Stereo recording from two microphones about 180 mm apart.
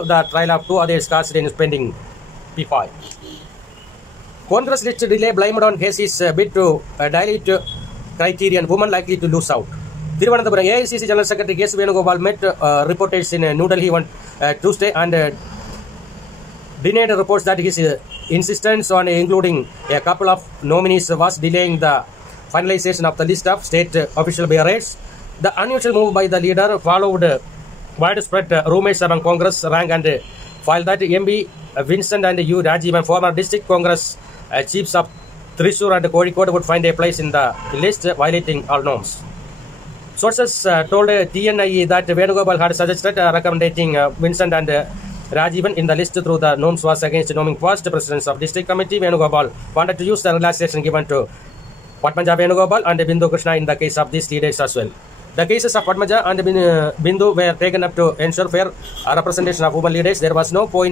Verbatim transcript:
The trial of two others caused in spending P five. Congress list delay blamed on Hayes' bid to uh, dilute criterion. Women likely to lose out. Thiruvananthapuram A I C C General Secretary K S Venugopal met uh, reporters in uh, New Delhi on uh, Tuesday and uh, denied reports that his uh, insistence on uh, including a couple of nominees was delaying the finalization of the list of state uh, official bearers. The unusual move by the leader followed uh, widespread uh, rumors among Congress rank and uh, file that M B uh, Vincent and U Rajivan, former district Congress uh, chiefs of Thrissur and Kozhikode, would find a place in the list, uh, violating all norms. Sources uh, told uh, T N I E that Venugopal had suggested uh, recommending uh, Vincent and uh, Rajivan in the list through the norms was against nomming first presidents of district committee. Venugopal wanted to use the relaxation given to Padmaja Venugopal and Bindu Krishna in the case of these leaders as well. The cases of Padmaja and Bindu were taken up to ensure fair representation of women leaders. There was no point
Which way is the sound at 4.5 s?
15° left (ahead or behind).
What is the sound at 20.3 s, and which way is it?
Speech, 15° left (ahead or behind).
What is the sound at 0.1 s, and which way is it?
A man's voice, 15° left (ahead or behind).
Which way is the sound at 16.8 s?
15° left (ahead or behind).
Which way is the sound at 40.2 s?
10° left (ahead or behind).